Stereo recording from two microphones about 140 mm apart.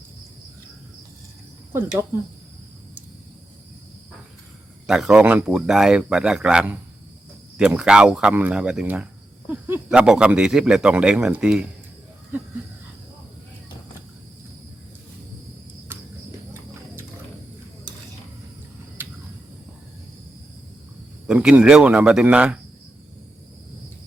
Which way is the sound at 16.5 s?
15° right (ahead or behind).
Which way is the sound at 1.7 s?
20° right (ahead or behind).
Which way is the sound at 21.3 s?
10° right (ahead or behind).